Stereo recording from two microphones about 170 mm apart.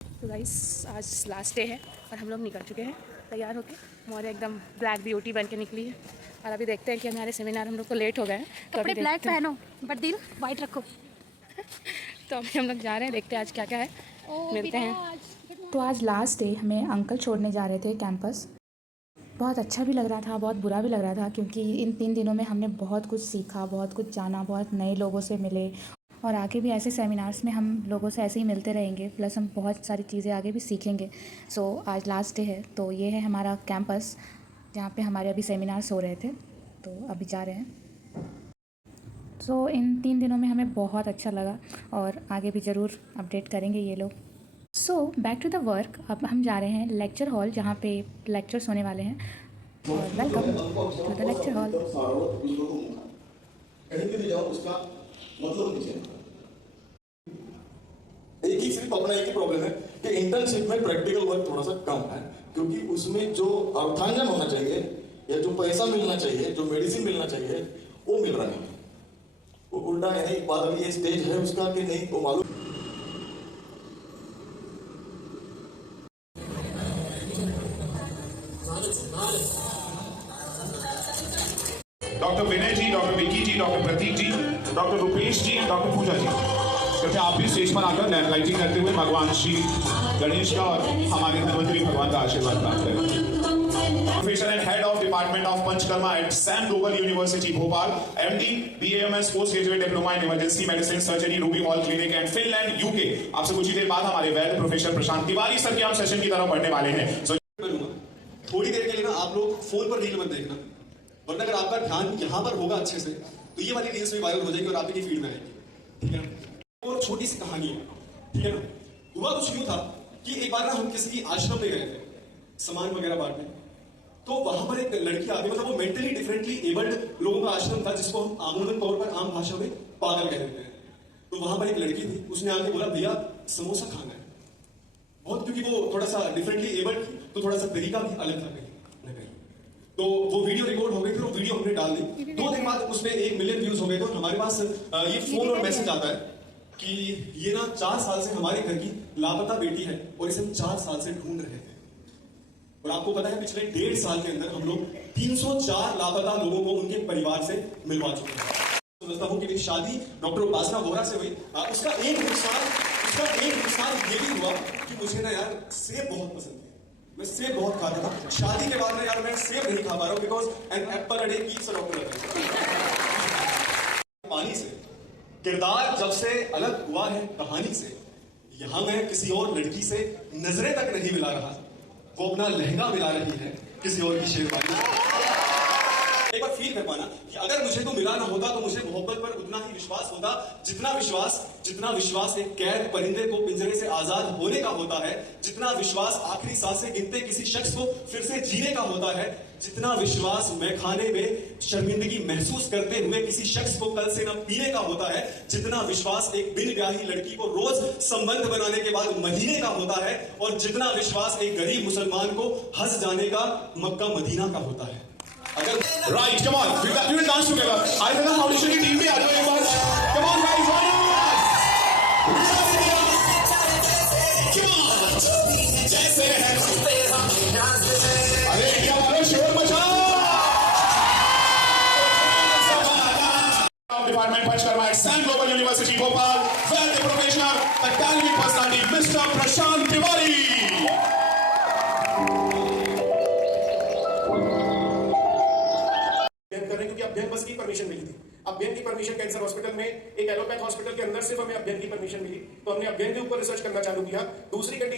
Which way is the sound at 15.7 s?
10° right (ahead or behind).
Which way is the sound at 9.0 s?
25° right (ahead or behind).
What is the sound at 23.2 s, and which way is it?
A woman's voice, 15° right (ahead or behind).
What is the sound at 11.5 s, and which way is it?
A woman's voice, centre (ahead or behind).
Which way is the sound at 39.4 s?
15° right (ahead or behind).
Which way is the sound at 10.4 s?
30° right (ahead or behind).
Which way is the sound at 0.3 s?
5° left (ahead or behind).